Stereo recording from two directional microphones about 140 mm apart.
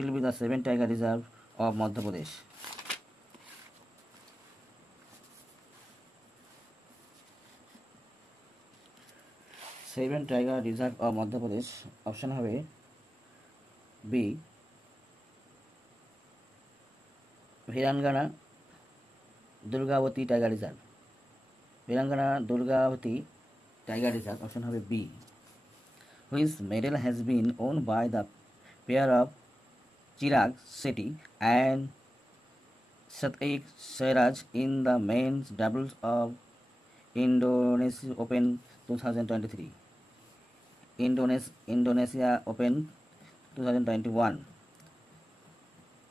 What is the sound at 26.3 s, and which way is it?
Speech, centre (ahead or behind).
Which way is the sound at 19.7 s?
5° right (ahead or behind).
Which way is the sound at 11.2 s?
20° right (ahead or behind).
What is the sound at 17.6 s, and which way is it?
Speech, 5° right (ahead or behind).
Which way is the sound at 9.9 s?
5° right (ahead or behind).